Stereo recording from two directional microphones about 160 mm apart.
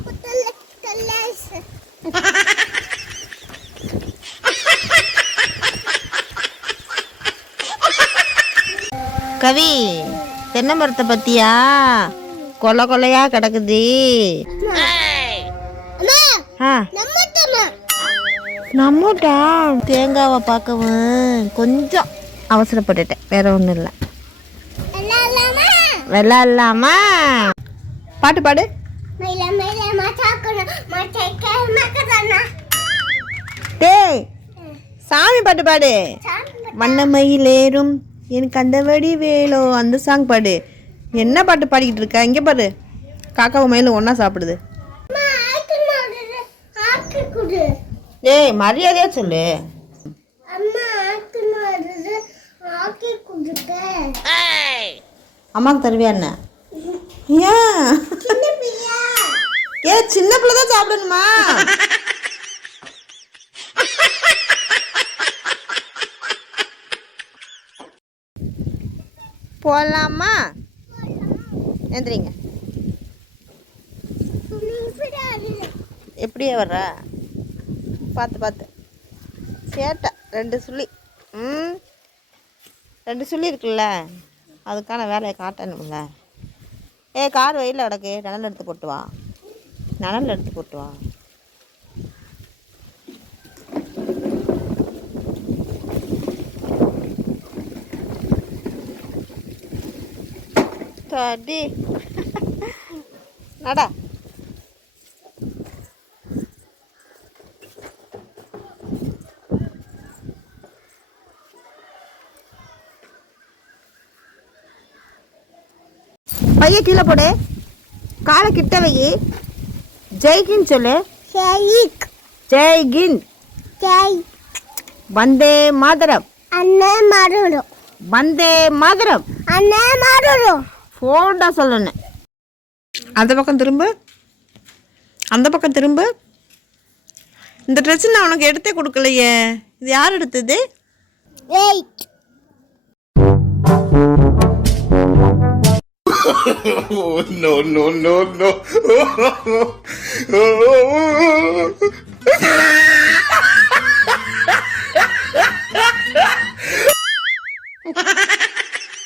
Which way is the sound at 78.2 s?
Centre (ahead or behind).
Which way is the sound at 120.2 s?
15° left (ahead or behind).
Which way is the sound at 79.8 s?
5° left (ahead or behind).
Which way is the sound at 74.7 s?
15° left (ahead or behind).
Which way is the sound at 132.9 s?
5° right (ahead or behind).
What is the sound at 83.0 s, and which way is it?
Speech, centre (ahead or behind).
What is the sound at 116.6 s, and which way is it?
A child's voice, 15° left (ahead or behind).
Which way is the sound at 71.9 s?
5° right (ahead or behind).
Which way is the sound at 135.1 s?
5° right (ahead or behind).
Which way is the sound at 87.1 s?
5° left (ahead or behind).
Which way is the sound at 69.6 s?
5° right (ahead or behind).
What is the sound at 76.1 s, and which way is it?
Speech, centre (ahead or behind).